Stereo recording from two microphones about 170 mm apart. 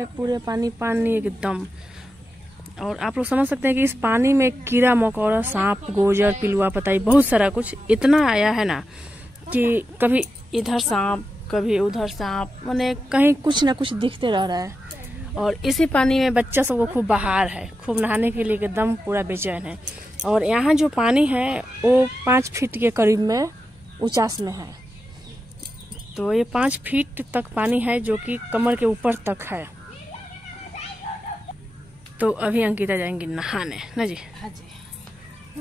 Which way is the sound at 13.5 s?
25° right (ahead or behind).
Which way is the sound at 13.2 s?
15° right (ahead or behind).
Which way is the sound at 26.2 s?
Centre (ahead or behind).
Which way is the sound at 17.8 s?
10° right (ahead or behind).